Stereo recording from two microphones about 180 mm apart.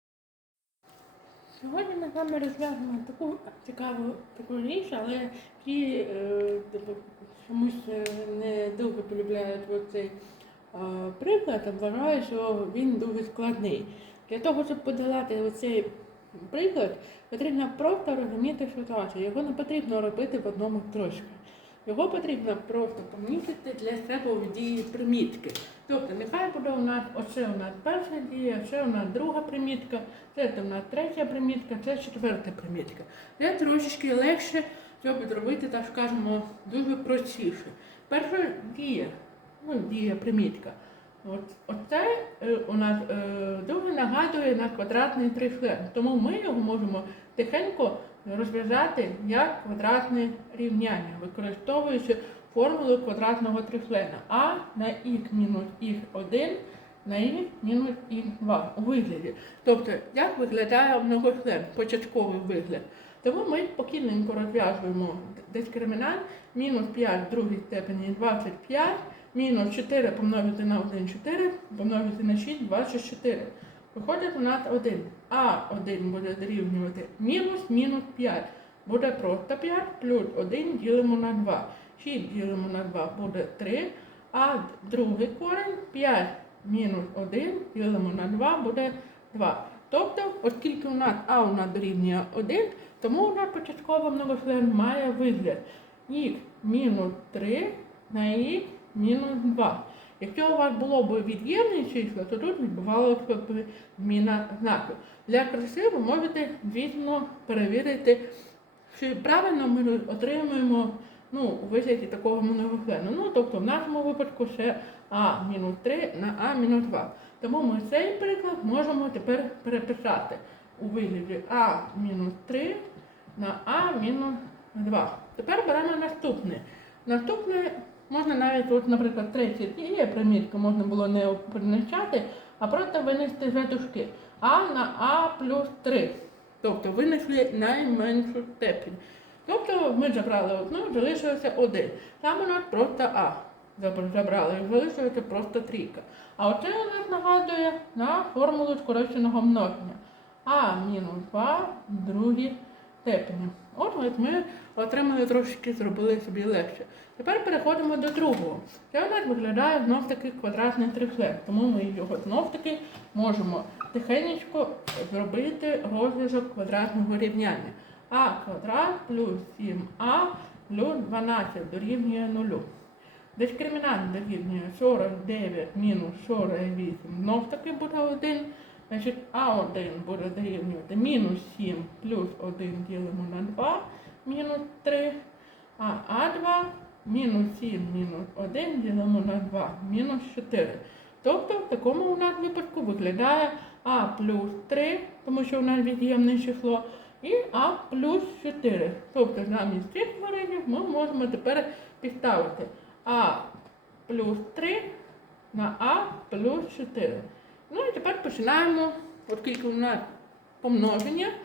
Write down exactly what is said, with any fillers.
Сьогодні ми з вами розв'яжемо таку цікаву таку річ, але ті е, чомусь не дуже полюбляють цей е, приклад, а вважають, що він дуже складний. Для того, щоб подолати оцей приклад, потрібно просто розуміти ситуацію. Його не потрібно робити в одному строчці. Його потрібно просто помітити для себе в дії примітки. Тобто, нехай буде у нас, оце у нас перша дія, це у нас друга примітка, це у нас третя примітка, це четверта примітка. Це трошечки легше, щоб зробити, так скажемо, дуже простіше. Перша дія, ну, дія примітка. От, оце е, у нас е, дуже нагадує на квадратний тричлен, тому ми його можемо тихенько розв'язати як квадратне рівняння, використовуючи формулу квадратного тричлена а на х мінус х один на х мінус х два у вигляді. Тобто, як виглядає многочлен, початковий вигляд. Тому ми спокійненько розв'язуємо дискримінант мінус п'ять в другій степені двадцять п'ять, мінус чотири помножити на один, чотири, помножити на шість, двадцять чотири. Виходить у нас один. а один буде дорівнювати мінус мінус п'ять. Буде просто п'ять, плюс один ділимо на два. шість ділимо на два буде три. А другий корінь п'ять мінус один ділимо на два буде два. Тобто, оскільки у нас а у нас дорівнює один, тому у нас початковий многочлен має вигляд х мінус три на х мінус два. Якщо у вас було б від'ємні числа, то тут відбувалося б зміна знаку. Для краси ви можете, звісно, перевірити, чи правильно ми отримуємо ну, у вигляді такого многочлену. Ну, тобто в нашому випадку це а мінус три на а мінус два. Тому ми цей приклад можемо тепер переписати у вигляді а мінус три на а мінус два. Тепер беремо наступне. Наступне можна навіть, от, наприклад, третя дія примітка можна було не позначати, а просто винести за дужки. А на а плюс три. Тобто винесли найменшу степень. Тобто ми забрали одну, залишилося один. Там у нас просто а. Забрали і залишилося просто трійка. А оце у нас нагадує на формулу скороченого множення. А мінус два в другій степені. От ось ми отримали трошки, зробили собі легше. Тепер переходимо до другого. Це у нас виглядає знов-таки квадратний тричлен, тому ми його знов-таки можемо тихенечко зробити розв'язок квадратного рівняння. А квадрат плюс сім а плюс дванадцять дорівнює нулю. Дискримінант дорівнює сорок дев'ять мінус сорок вісім, знов-таки буде один. Значить, а один буде дорівнювати мінус сім плюс один ділимо на два, мінус три. А а два мінус сім мінус один ділимо на два, мінус чотири. Тобто, в такому у нас випадку виглядає а плюс три, тому що у нас від'ємне число, і а плюс чотири. Тобто, замість цих варіантів ми можемо тепер підставити а плюс три на а плюс чотири. Ну і тепер починаємо, оскільки у нас помноження,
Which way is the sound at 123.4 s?
45° left (ahead or behind).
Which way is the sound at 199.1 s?
45° left (ahead or behind).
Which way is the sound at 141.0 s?
50° left (ahead or behind).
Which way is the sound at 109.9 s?
50° left (ahead or behind).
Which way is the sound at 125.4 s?
55° left (ahead or behind).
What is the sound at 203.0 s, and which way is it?
A woman's voice, 45° left (ahead or behind).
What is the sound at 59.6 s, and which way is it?
Speech, 65° left (ahead or behind).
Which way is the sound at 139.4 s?
50° left (ahead or behind).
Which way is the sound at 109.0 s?
70° left (ahead or behind).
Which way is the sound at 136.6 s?
70° left (ahead or behind).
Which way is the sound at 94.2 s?
40° left (ahead or behind).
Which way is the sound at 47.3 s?
50° left (ahead or behind).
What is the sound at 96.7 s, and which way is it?
A man's voice, 40° left (ahead or behind).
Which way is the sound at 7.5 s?
45° left (ahead or behind).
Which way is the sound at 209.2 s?
65° left (ahead or behind).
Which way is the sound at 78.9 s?
50° left (ahead or behind).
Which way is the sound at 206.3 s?
40° left (ahead or behind).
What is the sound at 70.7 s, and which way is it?
A man's voice, 50° left (ahead or behind).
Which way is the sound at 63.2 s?
50° left (ahead or behind).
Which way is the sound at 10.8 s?
30° left (ahead or behind).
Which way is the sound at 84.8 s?
45° left (ahead or behind).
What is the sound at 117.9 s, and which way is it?
Speech, 50° left (ahead or behind).